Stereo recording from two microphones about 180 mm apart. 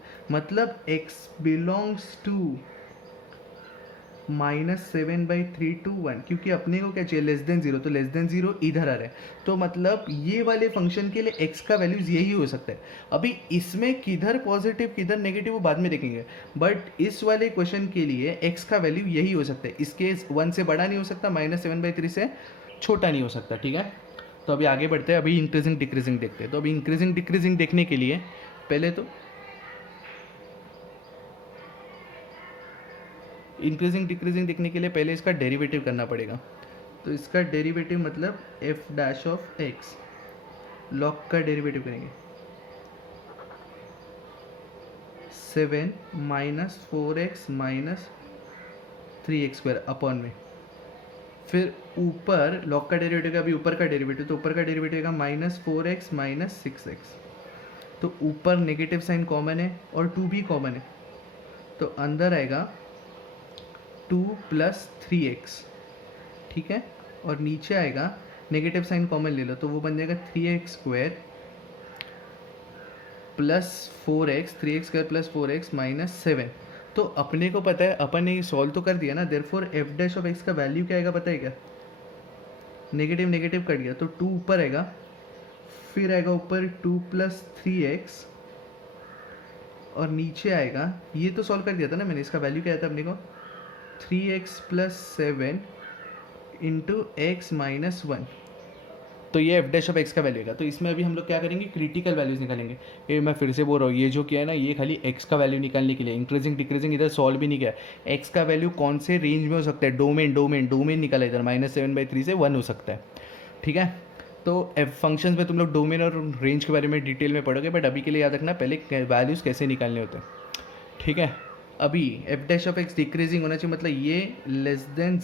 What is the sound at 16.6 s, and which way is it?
Speech, 60° left (ahead or behind).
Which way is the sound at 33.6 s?
35° left (ahead or behind).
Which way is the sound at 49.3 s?
60° left (ahead or behind).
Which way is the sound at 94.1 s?
60° left (ahead or behind).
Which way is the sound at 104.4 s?
30° left (ahead or behind).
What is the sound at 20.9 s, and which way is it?
Speech, 55° left (ahead or behind).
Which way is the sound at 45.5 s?
60° left (ahead or behind).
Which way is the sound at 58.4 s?
60° left (ahead or behind).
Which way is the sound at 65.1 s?
60° left (ahead or behind).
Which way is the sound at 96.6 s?
60° left (ahead or behind).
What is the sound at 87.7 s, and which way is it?
Speech, 60° left (ahead or behind).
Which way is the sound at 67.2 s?
60° left (ahead or behind).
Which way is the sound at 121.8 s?
50° left (ahead or behind).